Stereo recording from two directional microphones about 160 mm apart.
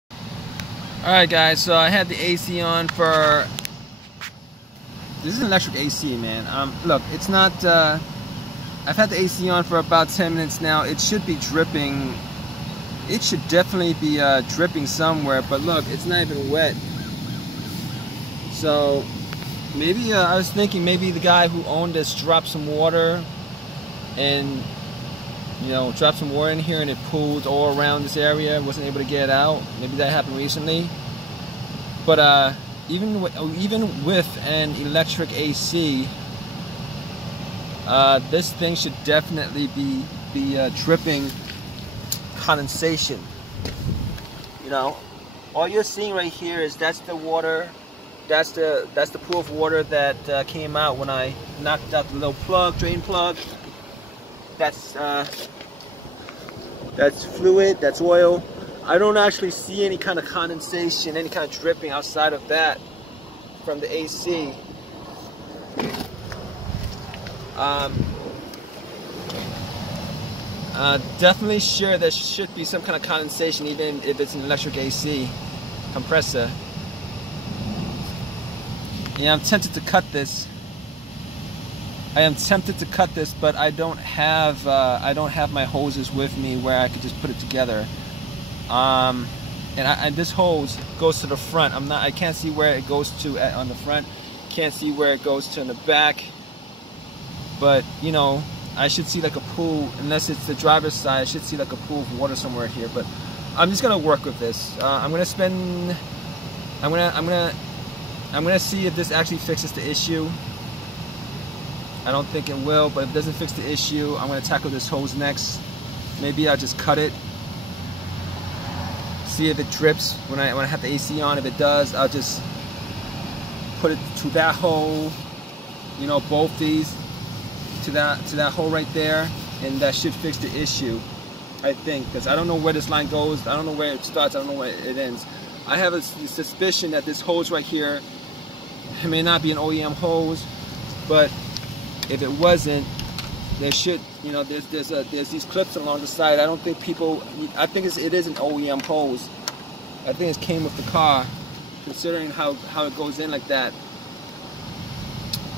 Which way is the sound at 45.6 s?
10° right (ahead or behind).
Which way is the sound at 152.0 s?
35° right (ahead or behind).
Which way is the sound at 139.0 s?
30° right (ahead or behind).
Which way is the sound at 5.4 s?
20° right (ahead or behind).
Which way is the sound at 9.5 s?
10° right (ahead or behind).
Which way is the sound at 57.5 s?
20° right (ahead or behind).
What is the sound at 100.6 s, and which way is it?
Speech, 30° right (ahead or behind).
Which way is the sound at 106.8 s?
30° right (ahead or behind).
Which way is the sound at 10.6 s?
20° right (ahead or behind).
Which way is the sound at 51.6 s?
25° right (ahead or behind).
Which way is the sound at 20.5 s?
40° right (ahead or behind).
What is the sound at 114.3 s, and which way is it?
Speech, 30° right (ahead or behind).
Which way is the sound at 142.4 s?
40° right (ahead or behind).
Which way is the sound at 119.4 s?
20° right (ahead or behind).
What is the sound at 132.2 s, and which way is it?
Speech, 35° right (ahead or behind).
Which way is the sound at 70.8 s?
35° right (ahead or behind).